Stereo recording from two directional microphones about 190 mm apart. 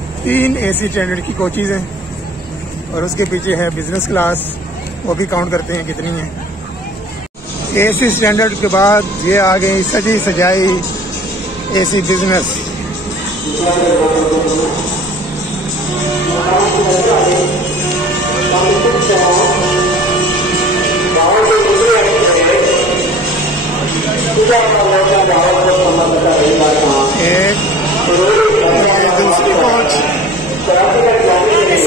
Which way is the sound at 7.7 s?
10° left (ahead or behind).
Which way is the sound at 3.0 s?
15° left (ahead or behind).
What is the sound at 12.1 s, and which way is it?
Speech, 15° left (ahead or behind).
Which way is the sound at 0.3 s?
10° left (ahead or behind).